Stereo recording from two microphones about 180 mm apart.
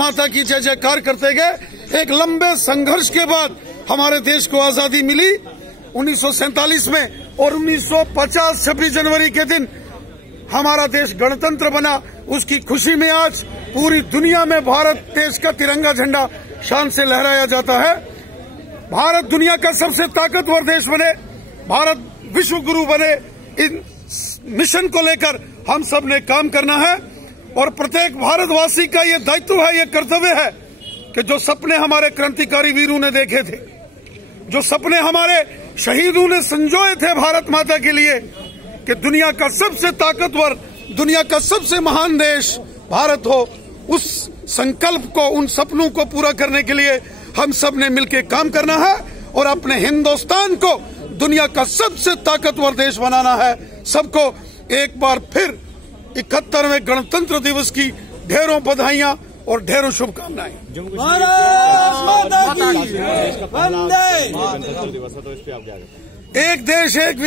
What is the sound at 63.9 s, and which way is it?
Speech, 25° left (ahead or behind).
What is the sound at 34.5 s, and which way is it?
A man's voice, 15° left (ahead or behind).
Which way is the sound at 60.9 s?
25° left (ahead or behind).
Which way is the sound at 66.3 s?
10° left (ahead or behind).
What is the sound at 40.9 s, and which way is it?
A man's voice, centre (ahead or behind).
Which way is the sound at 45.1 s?
10° left (ahead or behind).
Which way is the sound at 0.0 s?
25° left (ahead or behind).